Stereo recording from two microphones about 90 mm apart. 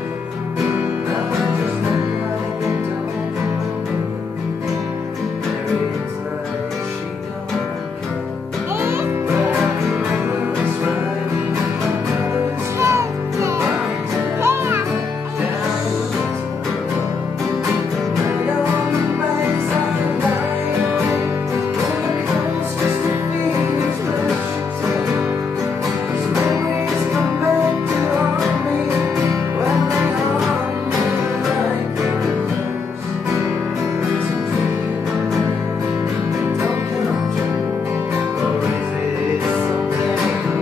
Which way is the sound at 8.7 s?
25° right (ahead or behind).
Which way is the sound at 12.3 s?
30° right (ahead or behind).